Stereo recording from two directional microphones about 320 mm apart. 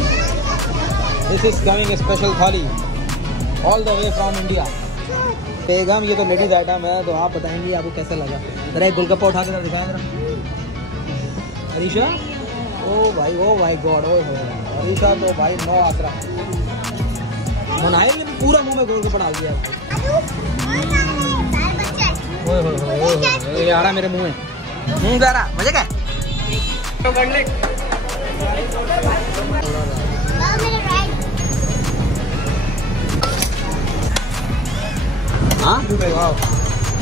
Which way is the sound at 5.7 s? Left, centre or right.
Centre.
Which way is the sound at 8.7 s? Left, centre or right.
Centre.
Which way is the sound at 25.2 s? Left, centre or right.
Centre.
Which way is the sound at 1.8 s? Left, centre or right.
Centre.